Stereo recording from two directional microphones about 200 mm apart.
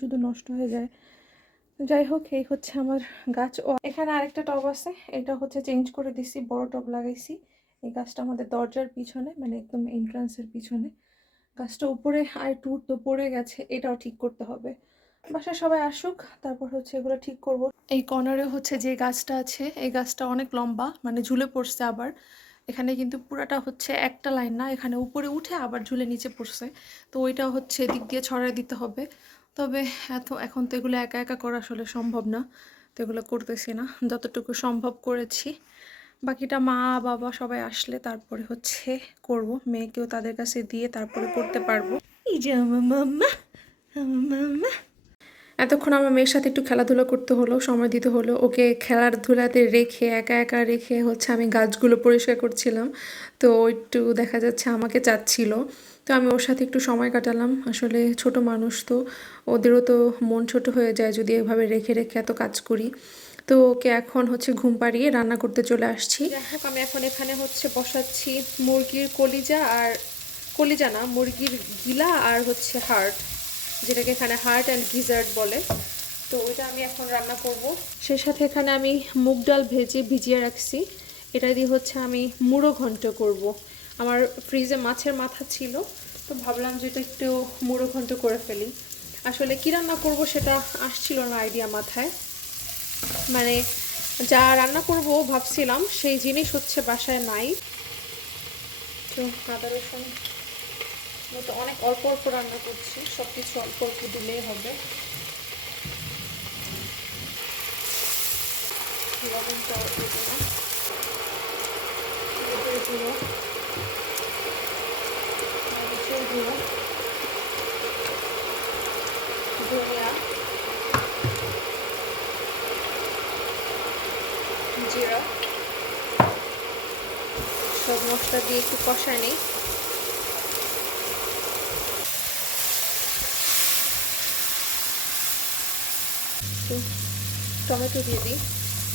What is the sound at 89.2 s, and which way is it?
Frying, 40° left (ahead or behind).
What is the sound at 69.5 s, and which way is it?
Frying, 50° left (ahead or behind).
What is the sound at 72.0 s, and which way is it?
Frying, 50° left (ahead or behind).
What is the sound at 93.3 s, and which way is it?
Frying, 45° left (ahead or behind).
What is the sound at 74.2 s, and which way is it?
Frying, 45° left (ahead or behind).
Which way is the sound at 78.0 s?
35° left (ahead or behind).